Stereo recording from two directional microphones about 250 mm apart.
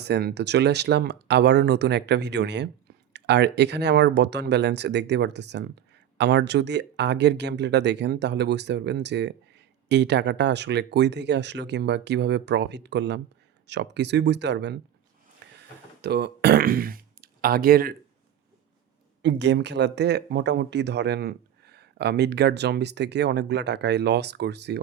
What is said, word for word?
আছেন? তো চলে আসলাম আবারও নতুন একটা ভিডিও নিয়ে। আর এখানে আমার বর্তমান ব্যালেন্স দেখতেই পারতেছেন। আমার যদি আগের গেম প্লেটা দেখেন তাহলে বুঝতে পারবেন যে এই টাকাটা আসলে কই থেকে আসলো কিংবা কিভাবে প্রফিট করলাম সব কিছুই বুঝতে পারবেন। তো আগের গেম খেলাতে মোটামুটি ধরেন মিডগার্ড জম্বিস থেকে অনেকগুলা টাকায় লস করছি।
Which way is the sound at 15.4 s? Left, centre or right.
Right.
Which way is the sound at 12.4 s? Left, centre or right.
Right.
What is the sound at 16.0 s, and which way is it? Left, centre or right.
Speech, right.